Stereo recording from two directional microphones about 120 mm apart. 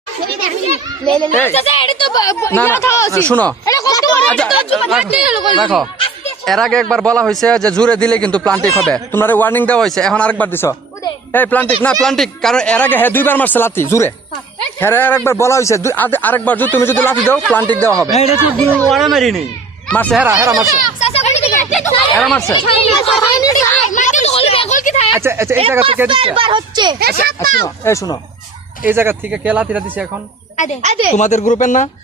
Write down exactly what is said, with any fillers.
শুনো দেখো, এর আগে একবার বলা হয়েছে যে জোরে দিলে কিন্তু প্লান্টিক হবে, তোমার ওয়ার্নিং দেওয়া হয়েছে, এখন আরেকবার দিছ এই প্লান্টিক না প্লান্টিক, কারণ এর আগে হ্যাঁ দুইবার মারছে লাথি জোরে, হ্যাঁ আরেকবার বলা হয়েছে আরেকবার যদি তুমি যদি লাথি দাও প্লান্টিক দেওয়া হবে। মারছে হেরা হেরা মারছে হেরা মারছে। আচ্ছা আচ্ছা এই জায়গা থেকে দিচ্ছে, এই শুনো এই জায়গা থেকে কে লাথিটা দিচ্ছে এখন? তোমাদের গ্রুপের না?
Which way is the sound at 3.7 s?
30° left (ahead or behind).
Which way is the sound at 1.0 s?
10° left (ahead or behind).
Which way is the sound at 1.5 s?
55° left (ahead or behind).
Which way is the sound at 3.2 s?
10° left (ahead or behind).